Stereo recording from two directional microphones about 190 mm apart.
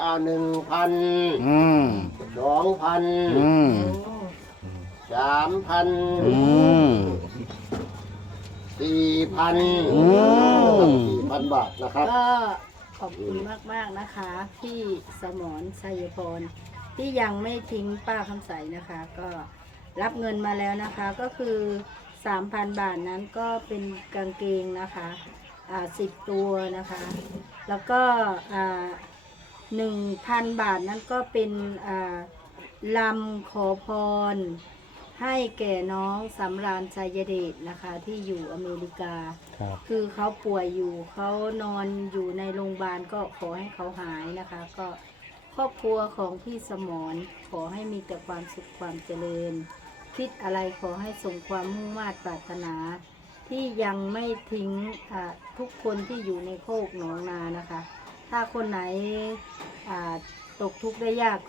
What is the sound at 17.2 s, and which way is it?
Speech, 5° right (ahead or behind).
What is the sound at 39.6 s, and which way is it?
Speech, 35° left (ahead or behind).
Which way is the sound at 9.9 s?
35° left (ahead or behind).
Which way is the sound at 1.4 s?
45° left (ahead or behind).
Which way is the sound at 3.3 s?
45° left (ahead or behind).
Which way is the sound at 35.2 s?
10° right (ahead or behind).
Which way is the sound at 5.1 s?
5° left (ahead or behind).